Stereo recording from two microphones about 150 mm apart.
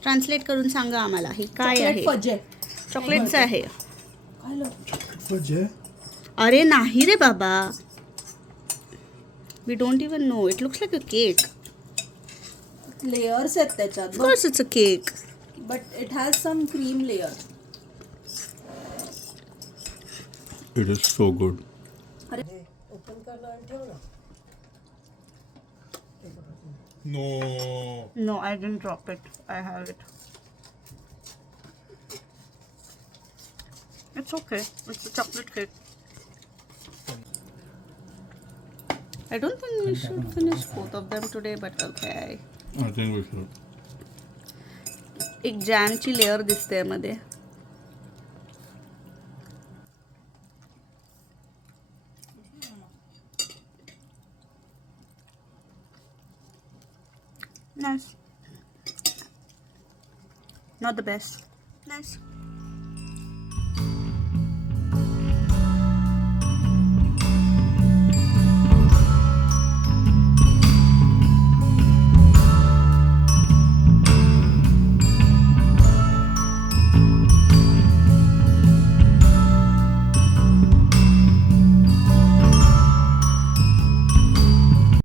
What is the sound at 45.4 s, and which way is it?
Speech, 5° right (ahead or behind).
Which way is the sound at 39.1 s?
Centre (ahead or behind).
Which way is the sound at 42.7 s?
75° left (ahead or behind).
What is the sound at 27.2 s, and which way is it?
Mantra, 45° left (ahead or behind).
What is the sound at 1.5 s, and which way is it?
A woman's voice, 15° right (ahead or behind).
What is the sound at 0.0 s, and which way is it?
A woman's voice, 30° right (ahead or behind).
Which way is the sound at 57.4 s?
20° right (ahead or behind).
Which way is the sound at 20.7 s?
50° left (ahead or behind).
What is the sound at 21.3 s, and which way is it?
Drip, 50° left (ahead or behind).